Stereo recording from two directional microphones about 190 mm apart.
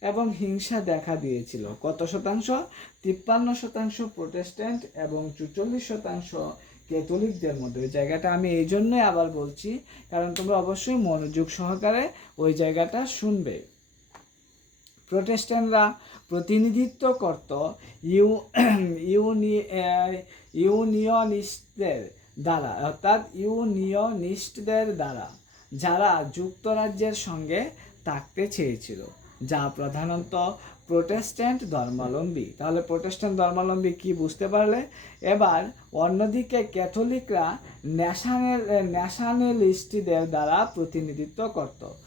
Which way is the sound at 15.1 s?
30° left (ahead or behind).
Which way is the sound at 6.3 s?
45° left (ahead or behind).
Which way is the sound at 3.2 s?
45° left (ahead or behind).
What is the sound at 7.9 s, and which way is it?
Speech, 50° left (ahead or behind).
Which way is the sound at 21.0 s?
35° left (ahead or behind).